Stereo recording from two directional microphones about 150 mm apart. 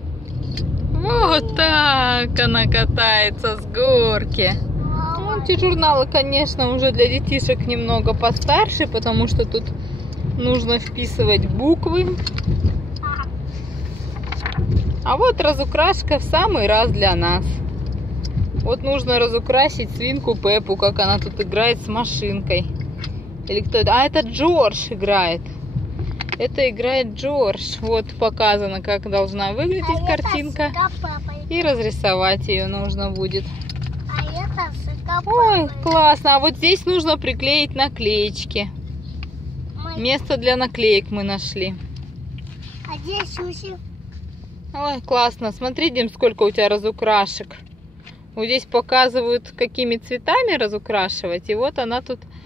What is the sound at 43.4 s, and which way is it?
Speech, 45° right (ahead or behind).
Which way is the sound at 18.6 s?
10° right (ahead or behind).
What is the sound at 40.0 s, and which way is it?
Speech, centre (ahead or behind).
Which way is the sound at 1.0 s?
5° right (ahead or behind).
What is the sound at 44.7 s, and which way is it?
Speech, 5° right (ahead or behind).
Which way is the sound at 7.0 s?
10° right (ahead or behind).